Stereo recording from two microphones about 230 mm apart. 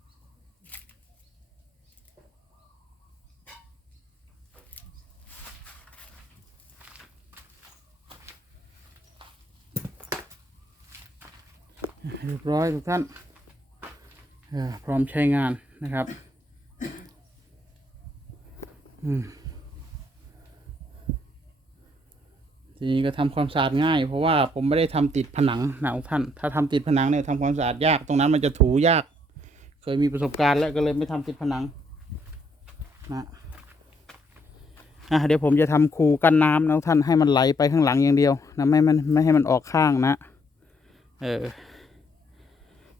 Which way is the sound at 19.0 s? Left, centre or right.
Centre.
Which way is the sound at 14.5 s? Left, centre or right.
Centre.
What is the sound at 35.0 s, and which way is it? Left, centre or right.
Speech, centre.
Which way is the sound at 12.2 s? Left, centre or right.
Centre.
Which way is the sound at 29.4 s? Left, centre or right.
Right.